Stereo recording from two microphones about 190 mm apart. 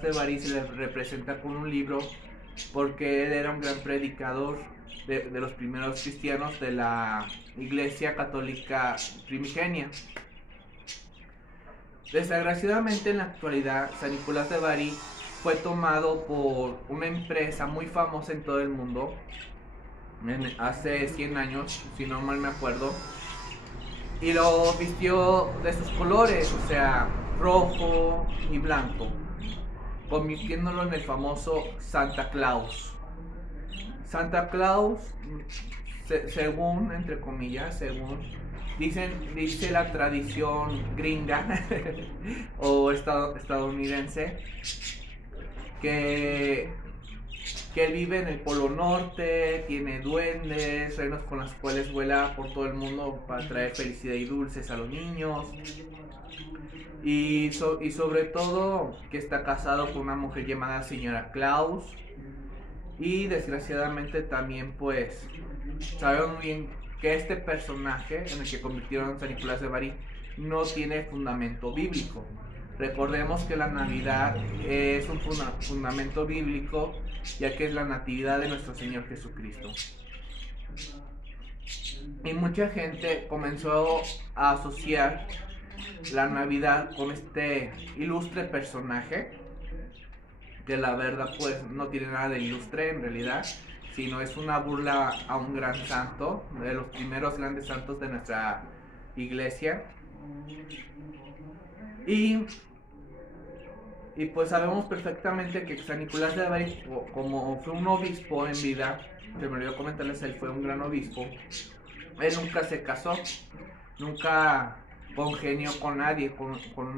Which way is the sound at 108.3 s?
10° right (ahead or behind).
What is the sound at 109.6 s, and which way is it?
Speech, 5° right (ahead or behind).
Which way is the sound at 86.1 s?
5° right (ahead or behind).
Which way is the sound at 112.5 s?
Centre (ahead or behind).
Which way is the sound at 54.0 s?
5° right (ahead or behind).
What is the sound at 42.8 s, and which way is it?
Speech, 5° right (ahead or behind).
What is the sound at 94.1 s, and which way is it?
Speech, 5° right (ahead or behind).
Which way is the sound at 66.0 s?
5° right (ahead or behind).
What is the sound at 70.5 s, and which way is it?
Speech, 5° right (ahead or behind).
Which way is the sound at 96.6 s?
5° right (ahead or behind).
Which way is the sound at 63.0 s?
5° right (ahead or behind).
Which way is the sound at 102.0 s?
5° right (ahead or behind).